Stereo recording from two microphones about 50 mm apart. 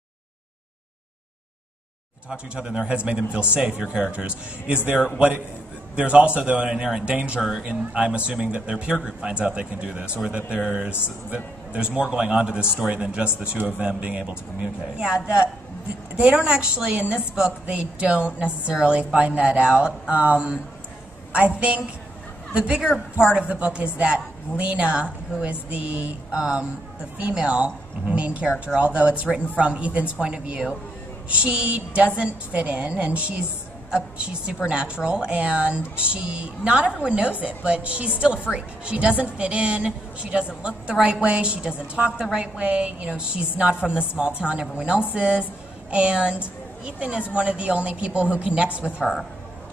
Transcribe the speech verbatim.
Talk to each other in their heads, made them feel safe, your characters. Is there what it, there's also though an inherent danger in, I'm assuming, that their peer group finds out they can do this, or that there's that there's more going on to this story than just the two of them being able to communicate. Yeah, the, the, they don't actually, in this book, they don't necessarily find that out. Um, I think the bigger part of the book is that Lena, who is the um, the female mm-hmm. main character, although it's written from Ethan's point of view, she doesn't fit in, and she's a, she's supernatural, and she, not everyone knows it, but she's still a freak. She doesn't fit in, she doesn't look the right way, she doesn't talk the right way, you know, she's not from the small town everyone else is, and Ethan is one of the only people who connects with her.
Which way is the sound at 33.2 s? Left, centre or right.
Right.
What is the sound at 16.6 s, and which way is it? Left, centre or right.
A woman's voice, right.